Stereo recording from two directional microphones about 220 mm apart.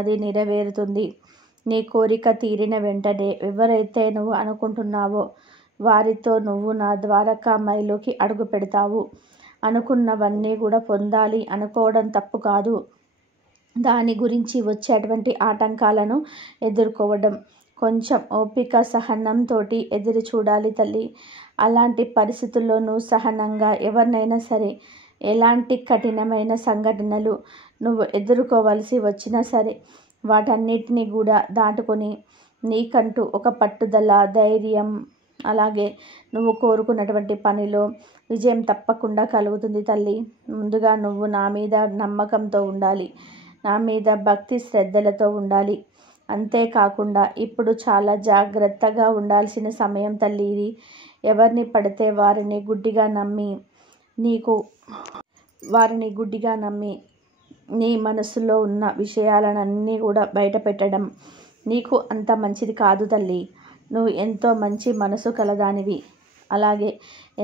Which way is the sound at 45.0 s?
25° right (ahead or behind).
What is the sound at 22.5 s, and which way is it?
A woman's voice, 25° right (ahead or behind).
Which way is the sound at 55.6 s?
20° right (ahead or behind).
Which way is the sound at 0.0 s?
20° right (ahead or behind).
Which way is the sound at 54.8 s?
15° right (ahead or behind).